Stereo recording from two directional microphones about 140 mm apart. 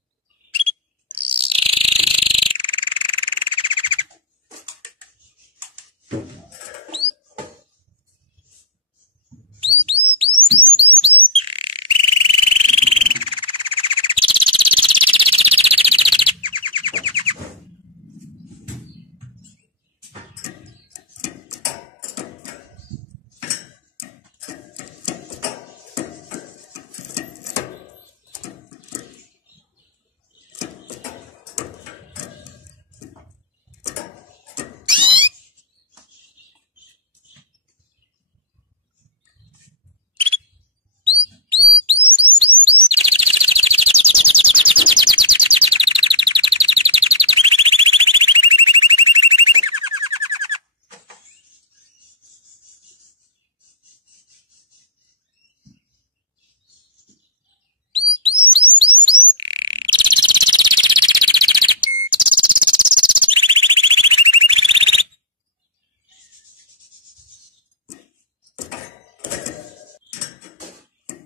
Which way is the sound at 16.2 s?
40° right (ahead or behind).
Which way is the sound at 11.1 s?
40° right (ahead or behind).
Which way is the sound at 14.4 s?
40° right (ahead or behind).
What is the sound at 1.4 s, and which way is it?
Frog, 40° right (ahead or behind).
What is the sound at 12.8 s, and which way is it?
Frog, 40° right (ahead or behind).